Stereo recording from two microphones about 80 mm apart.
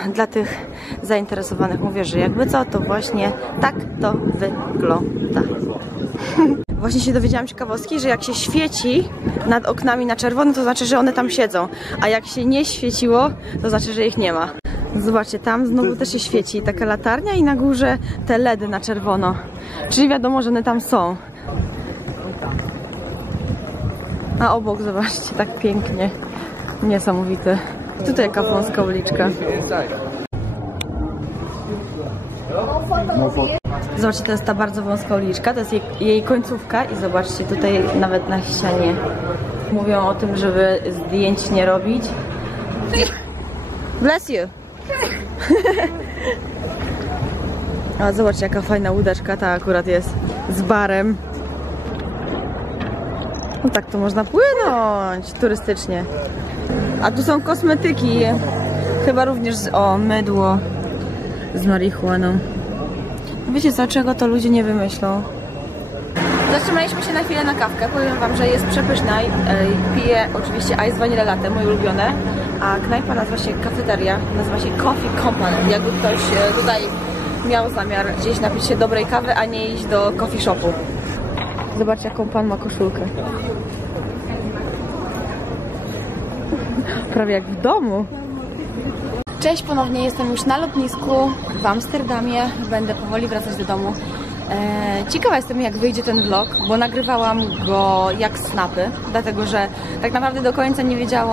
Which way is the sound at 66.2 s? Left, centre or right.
Right.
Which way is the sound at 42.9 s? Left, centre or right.
Centre.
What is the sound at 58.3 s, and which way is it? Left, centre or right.
Vehicle, right.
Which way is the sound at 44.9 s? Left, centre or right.
Right.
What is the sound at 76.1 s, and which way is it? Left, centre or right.
Speech, right.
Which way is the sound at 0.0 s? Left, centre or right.
Centre.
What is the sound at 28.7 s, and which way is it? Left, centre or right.
Speech, left.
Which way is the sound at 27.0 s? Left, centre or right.
Centre.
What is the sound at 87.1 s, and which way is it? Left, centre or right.
Speech, left.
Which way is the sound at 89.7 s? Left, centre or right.
Right.